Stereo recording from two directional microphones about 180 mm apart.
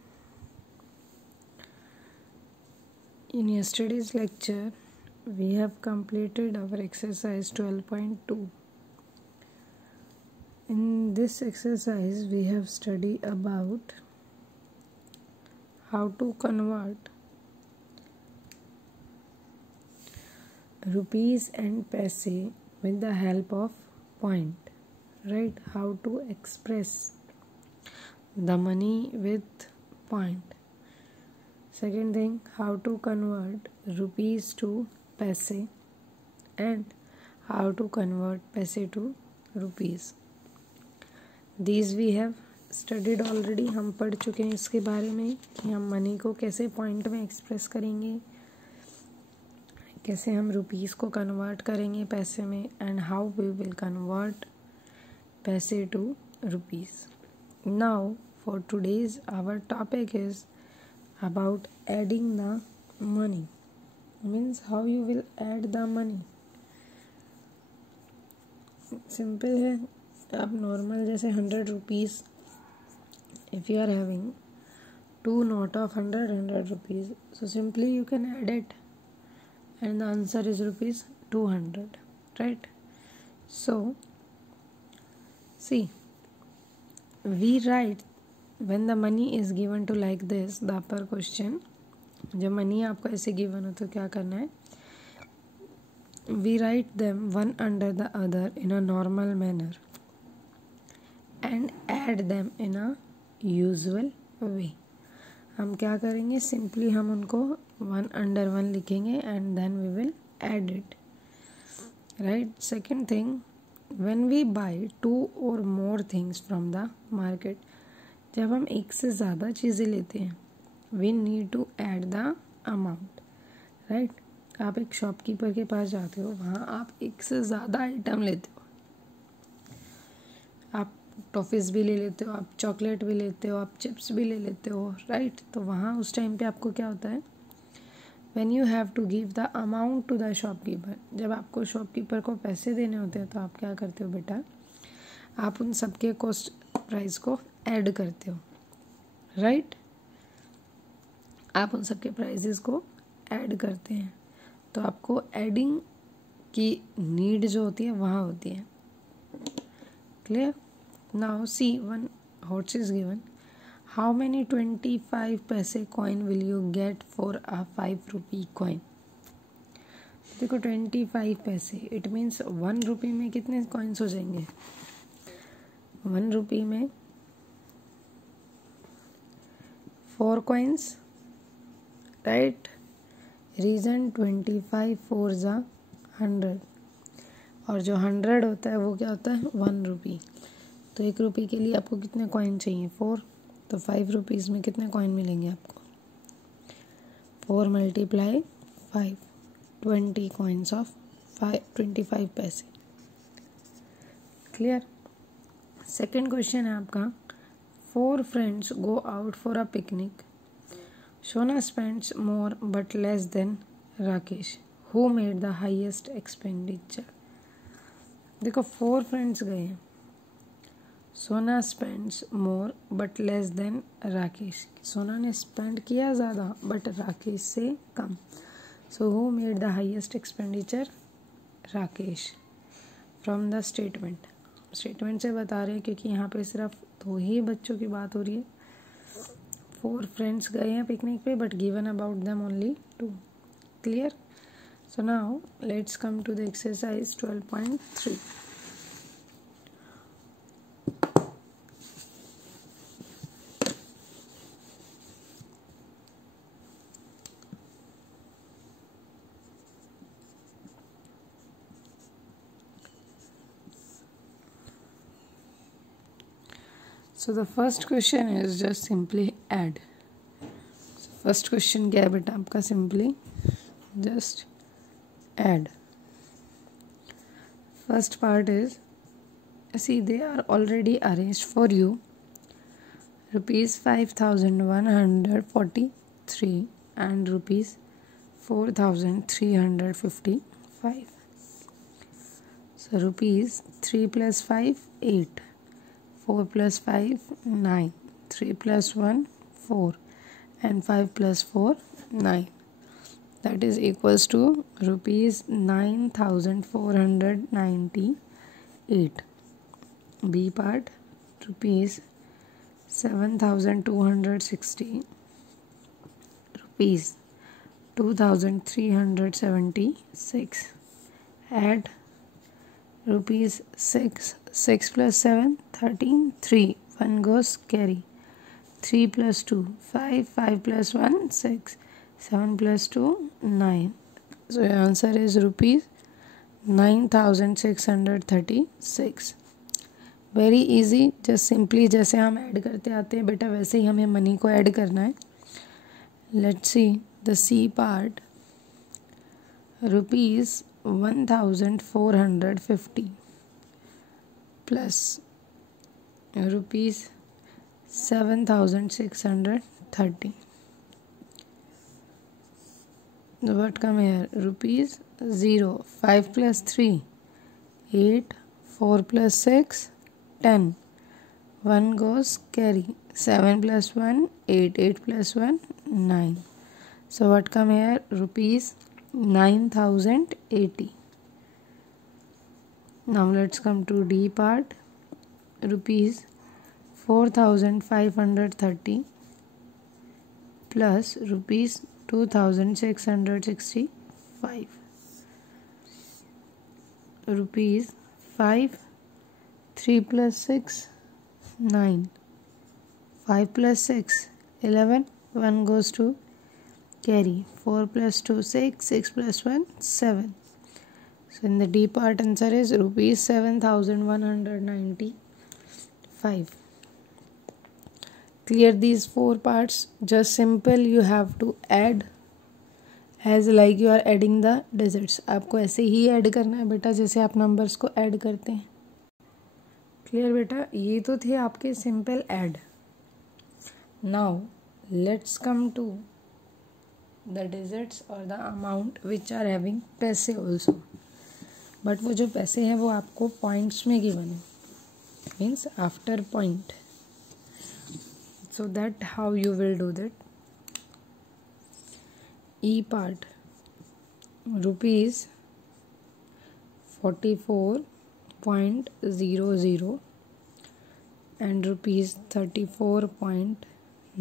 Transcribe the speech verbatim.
In yesterday's lecture, we have completed our exercise twelve point two. In this exercise, we have studied about how to convert rupees and paise with the help of point, right? How to express the money with point. Second thing, how to convert rupees to paise and how to convert paise to rupees. These we have studied already. हम पढ़ चुके हैं इसके बारे में कि हम money को कैसे पॉइंट में एक्सप्रेस करेंगे, कैसे हम रुपीस को कन्वर्ट करेंगे पैसे में, and how we will convert पैसे to rupees. Now for today's our topic is about adding the money, means how you will add the money. Simple है. आप नॉर्मल जैसे hundred rupees if you are having two note of hundred hundred rupees, so simply you can add it and the answer is rupees two hundred, right? So see, we write when the money is given to like this, the upper question, जब money आपको ऐसे given हो तो क्या करना है, we write them one under the other in a normal manner and add them in a usual way. हम क्या करेंगे, सिंपली हम उनको वन अंडर वन लिखेंगे and then we will add it, right? Second thing, when we buy two or more things from the market, जब हम एक से ज़्यादा चीज़ें लेते हैं, we need to add the amount, right? आप एक शॉपकीपर के पास जाते हो, वहाँ आप एक से ज़्यादा आइटम लेते हो. आप टॉफ़ीज़ भी ले लेते हो, आप चॉकलेट भी लेते हो, आप चिप्स भी ले लेते हो, राइट? तो वहाँ उस टाइम पे आपको क्या होता है, when you have to give the amount to the shopkeeper, जब आपको शॉपकीपर को पैसे देने होते हैं तो आप क्या करते हो बेटा, आप उन सबके कॉस्ट प्राइस को ऐड करते हो, राइट? आप उन सबके प्राइजेस को ऐड करते हैं. तो आपको एडिंग की नीड जो होती है वहाँ होती है. Clear? Now see one what is given, how many twenty five पैसे coin will you get for a five rupee coin. देखो ट्वेंटी फाइव पैसे, इट मीन्स वन रुपी में कितने कॉइन्स हो जाएंगे, वन रुपी में four coins, right? Reason twenty five four ज़ा hundred, और जो हंड्रेड होता है वो क्या होता है, वन रुपी. तो एक रुपी के लिए आपको कितने कॉइन चाहिए, फोर. तो फाइव रुपीज़ में कितने कॉइन मिलेंगे आपको, four multiply five, twenty coins of five twenty five पैसे. क्लियर? सेकेंड क्वेश्चन है आपका, four friends go out for a picnic. Shona spends more but less than Rakesh. Who made the highest expenditure. देखो four friends गए हैं, सोना spends more but less than Rakesh. सोना ने spend किया ज़्यादा बट राकेश से कम. So who made the highest expenditure, Rakesh. From the statement, statement से बता रहे हैं क्योंकि यहाँ पे सिर्फ दो ही बच्चों की बात हो रही है. फोर फ्रेंड्स गए हैं पिकनिक पे but given about them only to. Clear? So now let's come to the exercise twelve point three. So the first question is just simply add. So first question क्या है बेटा आपका? simply just add. First part is, see, they are already arranged for you. Rupees five thousand one hundred forty-three and rupees four thousand three hundred fifty-five. So rupees three plus five, eight. four plus five, nine. three plus one, four. And five plus four, nine. That is equals to rupees nine thousand four hundred ninety-eight. B part, rupees seven thousand two hundred sixty. Rupees two thousand three hundred seventy-six. Add rupees six. six plus seven, thirteen. three. one goes carry. three plus two, five. five plus one, six. seven plus two, nine. So your answer is rupees nine thousand six hundred thirty-six. Very easy. Just simply जैसे हम add करते आते हैं बेटा वैसे ही हमें money को add करना है. Let's see the C part. Rupees one thousand four hundred fifty plus rupees seven thousand six hundred thirty. The word come here, rupees zero. five plus three, eight. four plus six, ten. one goes carry. seven plus one, eight. eight plus one, nine. So what come here, rupees nine thousand eighty. Now let's come to D part. Rupees four thousand five hundred thirty plus rupees two thousand six hundred sixty-five. Rupees five. three plus six, nine. five plus six, eleven. one goes to carry. four plus two, six. six plus one, seven. So in the D part answer is rupees seven thousand one hundred ninety-five. Clear these four parts. Just simple you have to add as like you are adding the digits. आपको ऐसे ही add करना है बेटा जैसे आप numbers को add करते हैं. क्लियर बेटा? ये तो थे आपके simple add. Now let's come to the digits और the amount which are having पैसे ऑल्सो. बट वो जो पैसे हैं वो आपको पॉइंट्स में गिवन है, means after point. So that how you will do that. E part, rupees forty-four point zero zero and rupees thirty-four point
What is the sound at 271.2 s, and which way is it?
Speech, 45° left (ahead or behind).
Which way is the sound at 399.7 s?
40° left (ahead or behind).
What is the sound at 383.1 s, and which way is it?
A woman's voice, 55° left (ahead or behind).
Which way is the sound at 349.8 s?
60° left (ahead or behind).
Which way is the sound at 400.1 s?
15° left (ahead or behind).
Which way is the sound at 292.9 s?
55° left (ahead or behind).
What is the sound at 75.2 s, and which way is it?
Speech, 5° left (ahead or behind).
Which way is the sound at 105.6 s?
10° left (ahead or behind).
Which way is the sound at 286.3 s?
60° left (ahead or behind).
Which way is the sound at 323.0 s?
50° left (ahead or behind).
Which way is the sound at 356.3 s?
65° left (ahead or behind).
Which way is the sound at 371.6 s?
60° left (ahead or behind).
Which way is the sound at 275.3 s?
40° left (ahead or behind).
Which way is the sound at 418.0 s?
35° left (ahead or behind).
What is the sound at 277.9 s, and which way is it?
A woman's voice, 60° left (ahead or behind).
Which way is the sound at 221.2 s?
5° left (ahead or behind).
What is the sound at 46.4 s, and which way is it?
A woman's voice, centre (ahead or behind).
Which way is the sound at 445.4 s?
30° left (ahead or behind).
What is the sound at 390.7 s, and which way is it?
A woman's voice, 50° left (ahead or behind).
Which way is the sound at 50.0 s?
10° right (ahead or behind).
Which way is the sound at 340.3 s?
40° left (ahead or behind).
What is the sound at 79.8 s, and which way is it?
A woman's voice, centre (ahead or behind).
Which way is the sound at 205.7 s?
15° left (ahead or behind).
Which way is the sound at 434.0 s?
30° left (ahead or behind).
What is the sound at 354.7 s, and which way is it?
Speech, 50° left (ahead or behind).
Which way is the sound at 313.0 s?
60° left (ahead or behind).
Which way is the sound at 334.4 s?
60° left (ahead or behind).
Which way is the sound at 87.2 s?
5° left (ahead or behind).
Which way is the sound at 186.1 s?
20° left (ahead or behind).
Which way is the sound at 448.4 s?
10° left (ahead or behind).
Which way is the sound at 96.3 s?
Centre (ahead or behind).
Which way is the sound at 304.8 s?
70° left (ahead or behind).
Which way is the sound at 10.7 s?
15° right (ahead or behind).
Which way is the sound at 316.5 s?
55° left (ahead or behind).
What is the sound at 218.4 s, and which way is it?
Speech, 10° left (ahead or behind).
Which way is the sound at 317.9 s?
55° left (ahead or behind).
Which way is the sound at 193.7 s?
35° left (ahead or behind).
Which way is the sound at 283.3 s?
60° left (ahead or behind).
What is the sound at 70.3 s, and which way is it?
Speech, 25° left (ahead or behind).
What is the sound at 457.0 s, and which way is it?
Speech, 45° left (ahead or behind).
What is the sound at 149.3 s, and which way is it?
Speech, centre (ahead or behind).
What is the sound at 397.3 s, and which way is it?
Speech, 45° left (ahead or behind).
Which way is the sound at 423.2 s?
35° left (ahead or behind).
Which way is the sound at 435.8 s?
Centre (ahead or behind).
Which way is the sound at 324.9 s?
55° left (ahead or behind).